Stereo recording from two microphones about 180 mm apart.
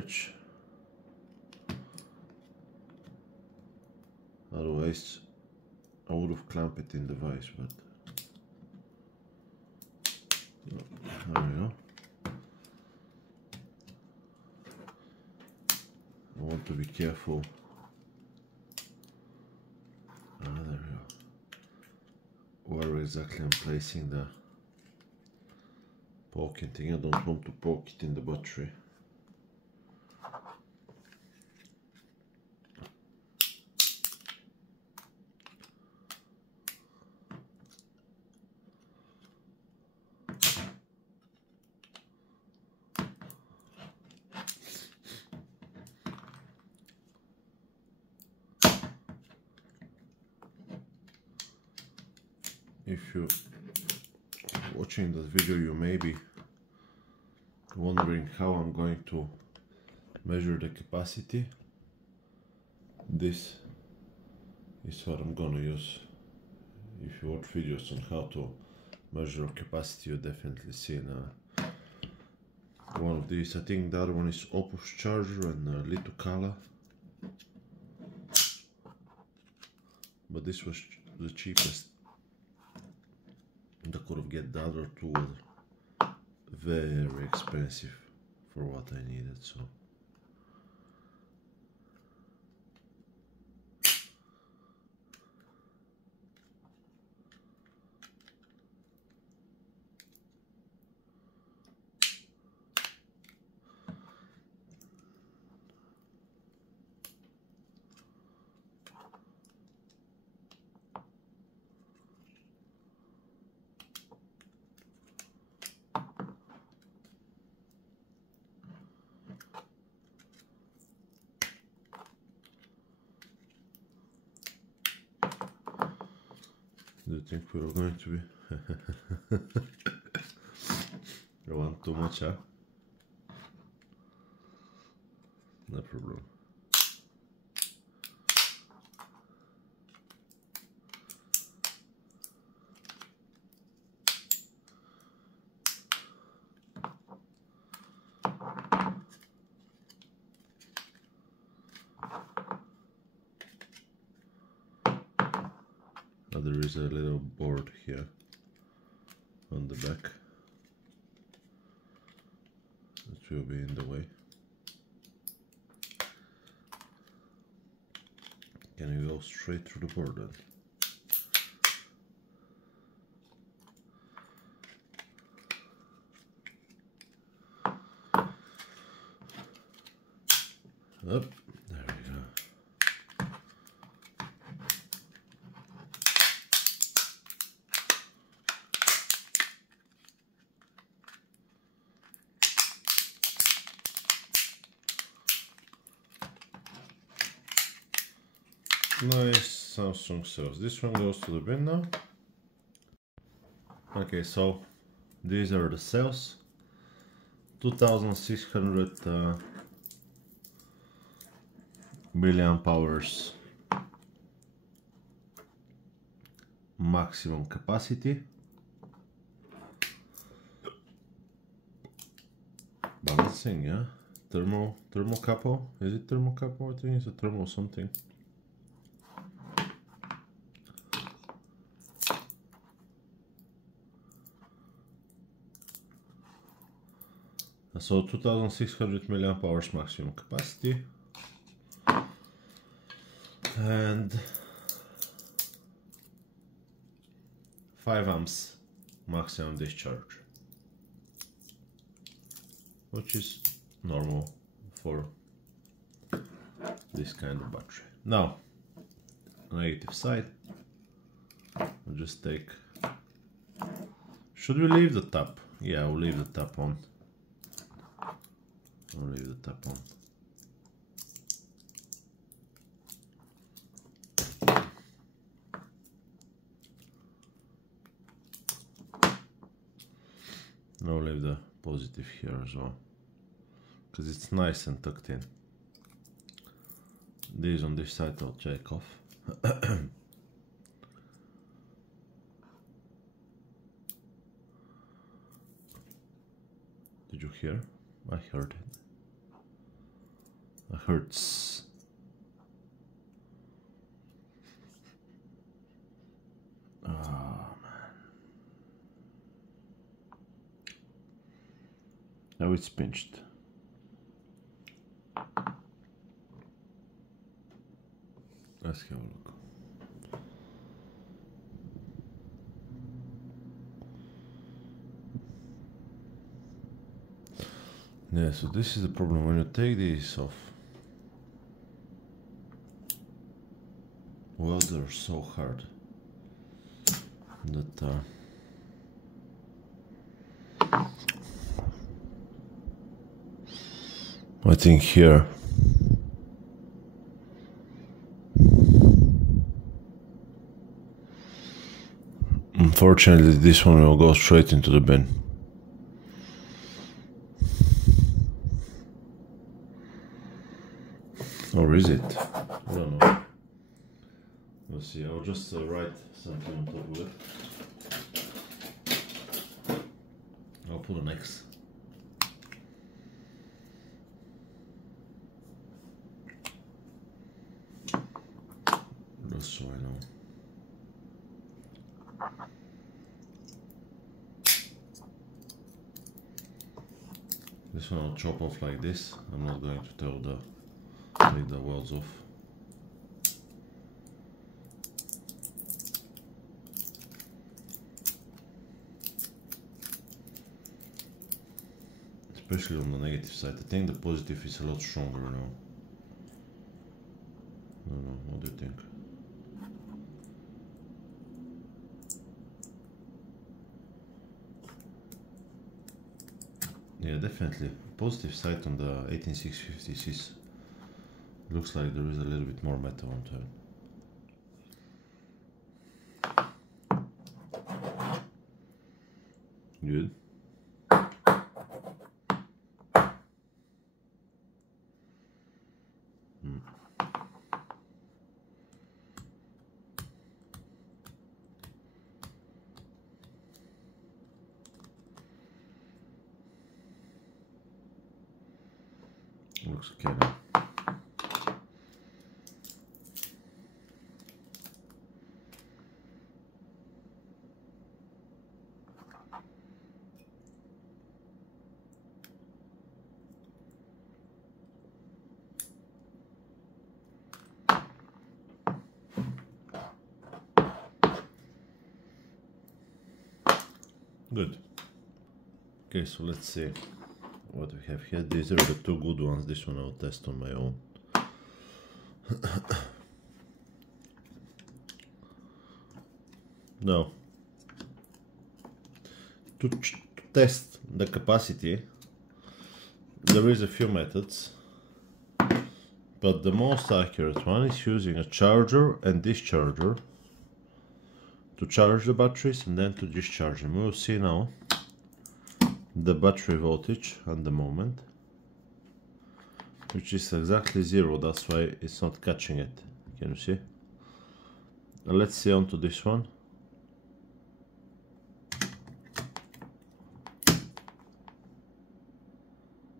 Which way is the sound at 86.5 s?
70° right (ahead or behind).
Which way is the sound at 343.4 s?
40° right (ahead or behind).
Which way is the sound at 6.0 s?
65° right (ahead or behind).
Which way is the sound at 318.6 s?
65° right (ahead or behind).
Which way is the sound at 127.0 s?
65° right (ahead or behind).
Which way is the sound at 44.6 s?
65° right (ahead or behind).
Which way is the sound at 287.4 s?
70° right (ahead or behind).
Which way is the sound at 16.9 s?
70° right (ahead or behind).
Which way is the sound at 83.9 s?
65° right (ahead or behind).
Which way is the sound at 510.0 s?
50° right (ahead or behind).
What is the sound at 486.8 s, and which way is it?
Speech, 45° right (ahead or behind).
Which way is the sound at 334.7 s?
65° right (ahead or behind).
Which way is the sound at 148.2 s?
15° right (ahead or behind).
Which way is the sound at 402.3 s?
75° right (ahead or behind).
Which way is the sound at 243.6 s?
70° right (ahead or behind).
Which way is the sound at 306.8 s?
65° right (ahead or behind).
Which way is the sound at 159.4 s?
65° right (ahead or behind).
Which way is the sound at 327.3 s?
50° right (ahead or behind).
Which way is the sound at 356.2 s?
40° right (ahead or behind).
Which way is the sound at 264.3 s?
70° right (ahead or behind).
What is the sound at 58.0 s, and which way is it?
Speech, 65° right (ahead or behind).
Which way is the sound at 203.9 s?
65° right (ahead or behind).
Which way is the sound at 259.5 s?
70° right (ahead or behind).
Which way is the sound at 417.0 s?
70° right (ahead or behind).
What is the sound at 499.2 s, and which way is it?
Speech, 50° right (ahead or behind).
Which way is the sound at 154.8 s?
15° right (ahead or behind).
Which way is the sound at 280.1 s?
70° right (ahead or behind).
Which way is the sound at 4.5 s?
65° right (ahead or behind).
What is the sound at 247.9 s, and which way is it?
Speech, 75° right (ahead or behind).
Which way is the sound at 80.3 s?
70° right (ahead or behind).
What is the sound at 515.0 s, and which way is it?
Speech, 50° right (ahead or behind).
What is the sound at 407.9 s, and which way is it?
Speech, 70° right (ahead or behind).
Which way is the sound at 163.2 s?
70° right (ahead or behind).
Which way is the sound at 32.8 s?
90° right.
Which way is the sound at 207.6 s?
70° right (ahead or behind).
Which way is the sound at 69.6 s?
55° right (ahead or behind).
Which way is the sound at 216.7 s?
65° right (ahead or behind).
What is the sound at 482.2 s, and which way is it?
Speech, 55° right (ahead or behind).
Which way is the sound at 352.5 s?
45° right (ahead or behind).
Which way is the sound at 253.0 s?
80° right.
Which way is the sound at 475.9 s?
45° right (ahead or behind).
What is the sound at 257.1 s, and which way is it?
Speech, 70° right (ahead or behind).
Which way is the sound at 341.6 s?
45° right (ahead or behind).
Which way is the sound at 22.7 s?
70° right (ahead or behind).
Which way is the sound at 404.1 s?
75° right (ahead or behind).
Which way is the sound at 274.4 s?
15° left (ahead or behind).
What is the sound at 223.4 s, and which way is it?
Speech, 70° right (ahead or behind).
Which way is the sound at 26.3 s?
70° right (ahead or behind).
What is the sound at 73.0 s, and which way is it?
Speech, 75° right (ahead or behind).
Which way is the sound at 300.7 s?
65° right (ahead or behind).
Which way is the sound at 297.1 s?
70° right (ahead or behind).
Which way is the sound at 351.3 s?
40° right (ahead or behind).